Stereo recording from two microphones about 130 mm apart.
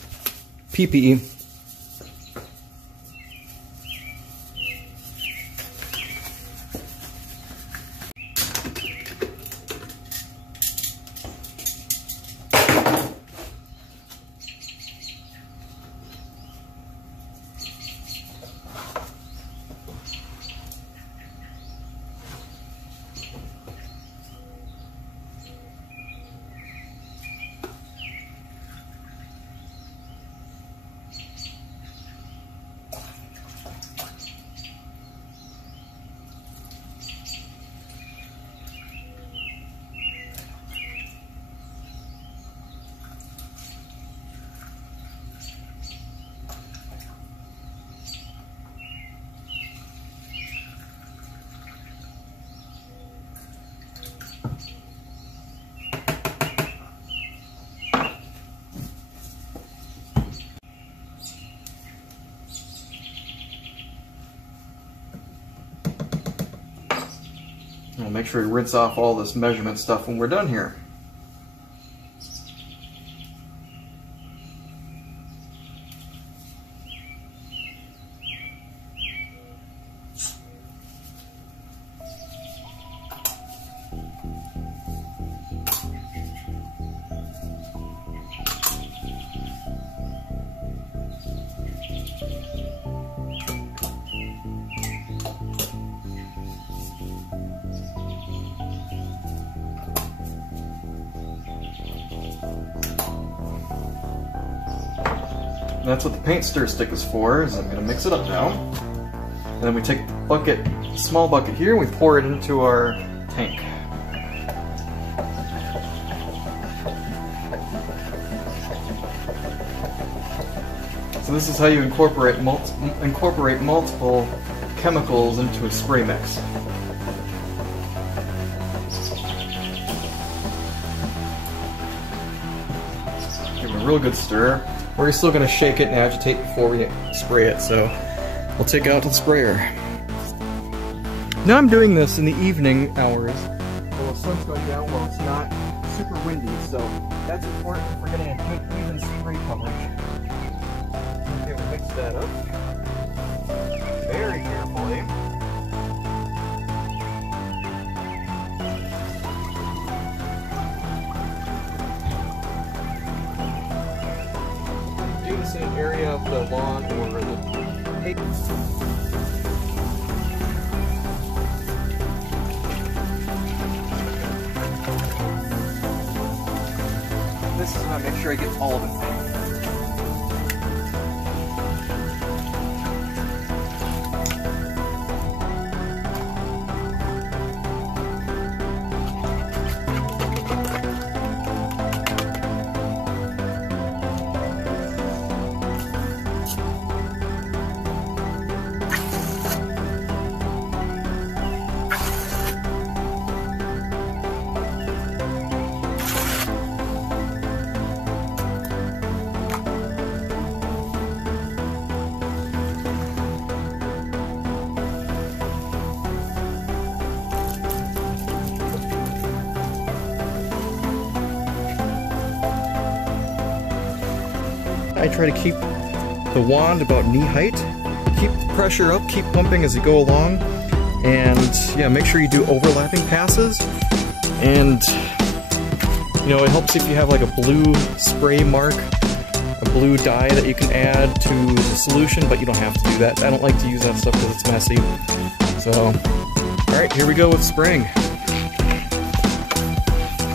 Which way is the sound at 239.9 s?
90° left.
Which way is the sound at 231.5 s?
90° left.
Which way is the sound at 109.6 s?
15° right (ahead or behind).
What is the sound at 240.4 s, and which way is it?
Speech, 70° left (ahead or behind).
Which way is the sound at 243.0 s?
90° left.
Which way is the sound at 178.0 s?
5° right (ahead or behind).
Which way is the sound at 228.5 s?
60° left (ahead or behind).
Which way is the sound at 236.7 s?
75° left (ahead or behind).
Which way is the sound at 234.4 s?
60° left (ahead or behind).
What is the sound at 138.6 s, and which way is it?
Speech, 90° right.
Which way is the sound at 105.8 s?
10° right (ahead or behind).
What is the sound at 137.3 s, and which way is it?
Speech, 65° right (ahead or behind).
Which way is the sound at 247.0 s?
75° left (ahead or behind).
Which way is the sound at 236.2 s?
65° left (ahead or behind).